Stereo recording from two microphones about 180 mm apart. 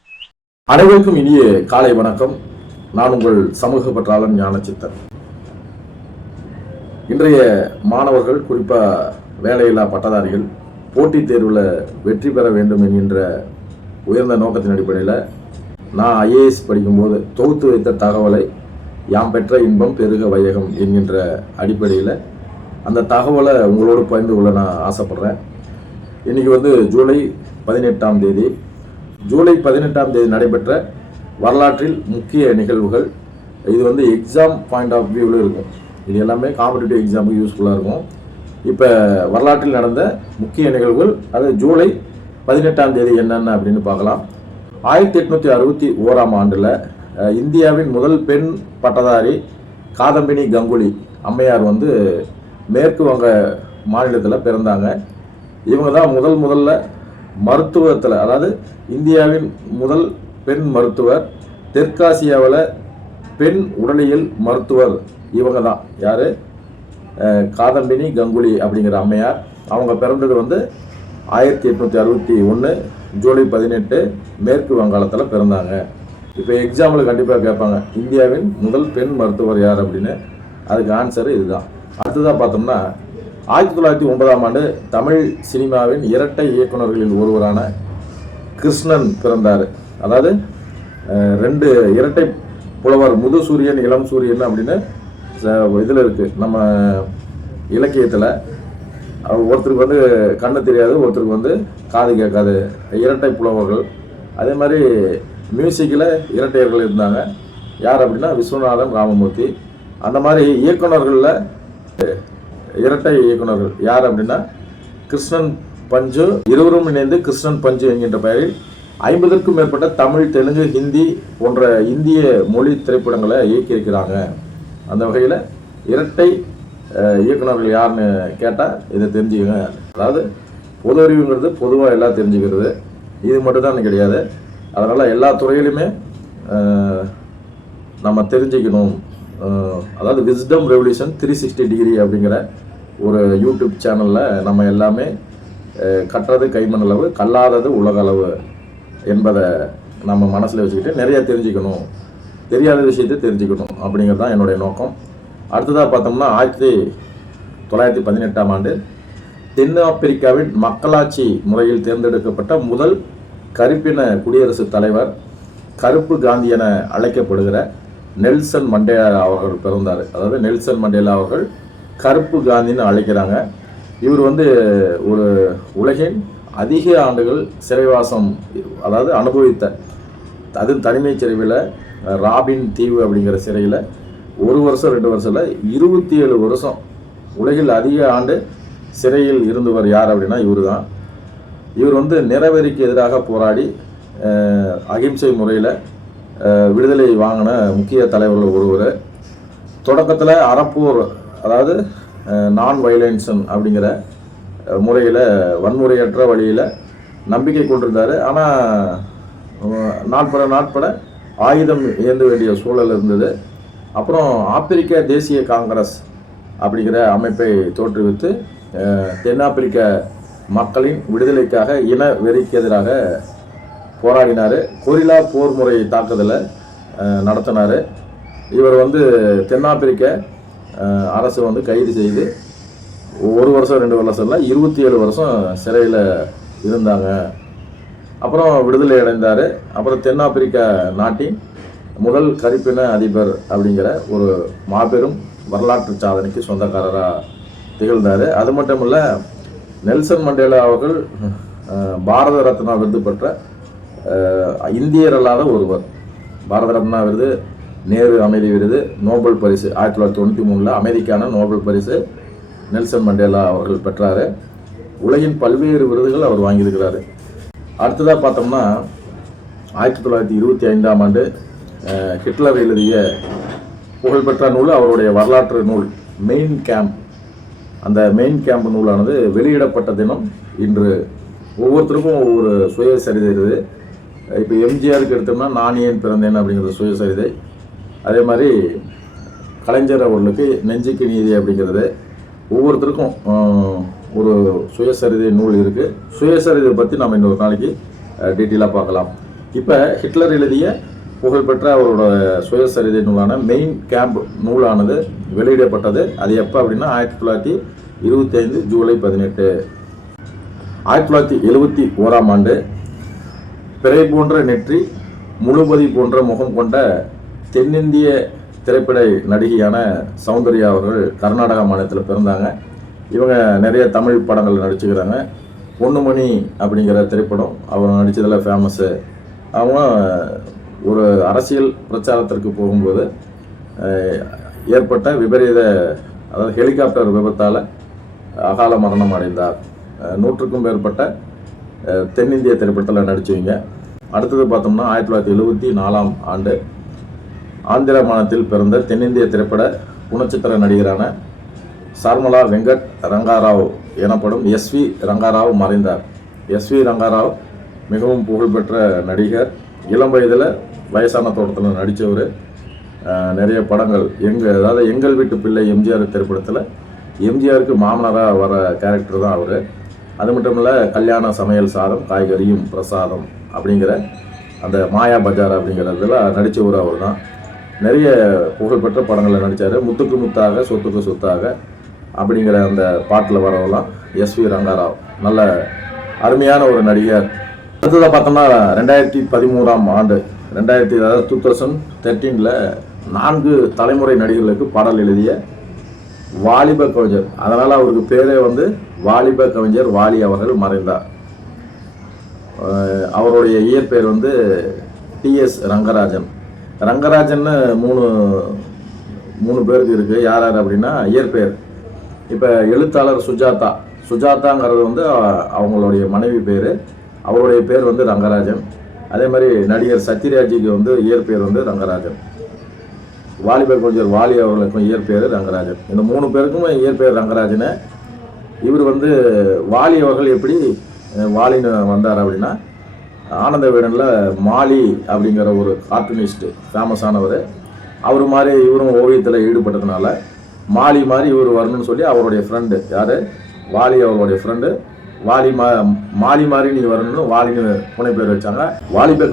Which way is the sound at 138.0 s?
15° left (ahead or behind).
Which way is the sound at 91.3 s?
15° left (ahead or behind).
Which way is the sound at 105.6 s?
15° left (ahead or behind).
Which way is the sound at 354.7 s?
15° left (ahead or behind).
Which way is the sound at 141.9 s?
10° left (ahead or behind).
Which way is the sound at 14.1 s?
15° left (ahead or behind).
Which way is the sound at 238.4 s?
15° left (ahead or behind).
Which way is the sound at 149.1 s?
15° left (ahead or behind).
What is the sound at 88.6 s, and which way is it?
A man's voice, 15° left (ahead or behind).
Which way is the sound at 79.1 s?
15° left (ahead or behind).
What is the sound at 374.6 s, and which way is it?
A man's voice, 15° left (ahead or behind).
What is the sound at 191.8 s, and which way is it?
A man's voice, 15° left (ahead or behind).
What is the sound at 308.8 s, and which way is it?
Speech, 15° left (ahead or behind).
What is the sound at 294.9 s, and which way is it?
A man's voice, 15° left (ahead or behind).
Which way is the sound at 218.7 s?
15° left (ahead or behind).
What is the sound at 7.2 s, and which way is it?
A man's voice, 10° left (ahead or behind).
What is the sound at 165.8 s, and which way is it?
Speech, 15° left (ahead or behind).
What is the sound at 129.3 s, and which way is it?
A man's voice, 15° left (ahead or behind).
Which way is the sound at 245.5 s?
15° left (ahead or behind).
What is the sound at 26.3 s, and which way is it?
A man's voice, 15° left (ahead or behind).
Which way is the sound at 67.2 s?
15° left (ahead or behind).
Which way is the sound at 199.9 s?
15° left (ahead or behind).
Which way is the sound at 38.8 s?
15° left (ahead or behind).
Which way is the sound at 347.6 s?
15° left (ahead or behind).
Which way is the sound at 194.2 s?
15° left (ahead or behind).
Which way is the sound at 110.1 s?
15° left (ahead or behind).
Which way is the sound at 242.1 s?
10° left (ahead or behind).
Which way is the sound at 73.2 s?
15° left (ahead or behind).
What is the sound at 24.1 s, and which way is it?
A man's voice, 15° left (ahead or behind).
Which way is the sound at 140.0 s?
15° left (ahead or behind).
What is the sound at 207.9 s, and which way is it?
A man's voice, 15° left (ahead or behind).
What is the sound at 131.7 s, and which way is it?
A man's voice, 10° left (ahead or behind).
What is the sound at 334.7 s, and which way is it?
A man's voice, 15° left (ahead or behind).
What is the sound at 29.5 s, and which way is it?
A man's voice, 15° left (ahead or behind).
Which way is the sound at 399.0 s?
15° left (ahead or behind).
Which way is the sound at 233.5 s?
15° left (ahead or behind).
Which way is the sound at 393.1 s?
15° left (ahead or behind).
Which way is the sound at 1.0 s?
15° left (ahead or behind).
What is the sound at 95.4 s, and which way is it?
Speech, 10° left (ahead or behind).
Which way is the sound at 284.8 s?
15° left (ahead or behind).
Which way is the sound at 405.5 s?
20° left (ahead or behind).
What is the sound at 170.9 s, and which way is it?
Speech, 15° left (ahead or behind).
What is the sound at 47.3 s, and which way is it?
A man's voice, 15° left (ahead or behind).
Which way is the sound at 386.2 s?
15° left (ahead or behind).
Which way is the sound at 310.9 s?
15° left (ahead or behind).